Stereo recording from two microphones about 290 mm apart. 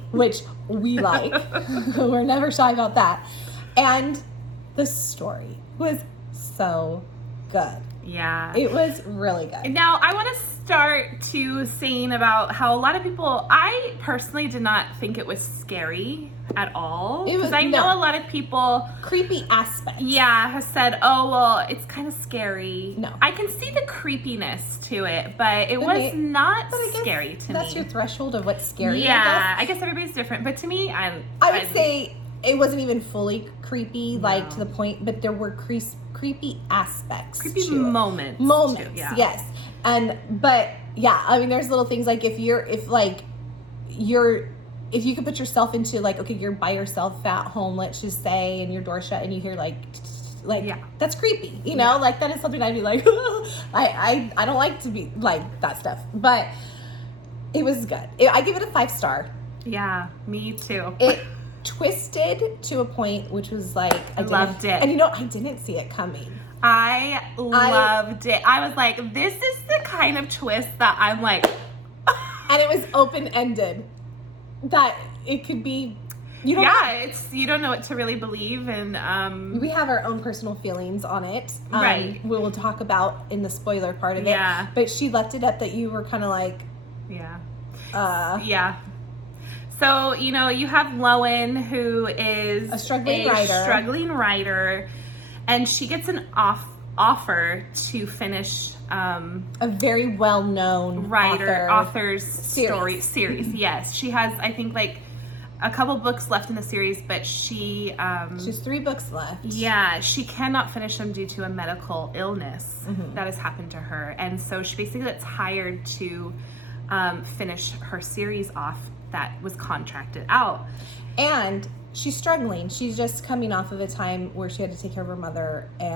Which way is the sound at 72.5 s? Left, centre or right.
Centre.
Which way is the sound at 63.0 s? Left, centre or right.
Centre.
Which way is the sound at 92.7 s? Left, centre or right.
Centre.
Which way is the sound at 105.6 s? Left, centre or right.
Centre.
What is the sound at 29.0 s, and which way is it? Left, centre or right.
A woman's voice, centre.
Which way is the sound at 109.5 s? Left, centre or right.
Centre.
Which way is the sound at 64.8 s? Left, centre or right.
Centre.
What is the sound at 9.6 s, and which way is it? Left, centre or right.
A woman's voice, centre.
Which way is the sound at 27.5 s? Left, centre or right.
Centre.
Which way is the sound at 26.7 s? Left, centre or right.
Centre.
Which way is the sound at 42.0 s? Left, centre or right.
Centre.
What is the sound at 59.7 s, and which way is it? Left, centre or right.
Speech, centre.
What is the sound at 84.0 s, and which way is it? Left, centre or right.
A woman's voice, centre.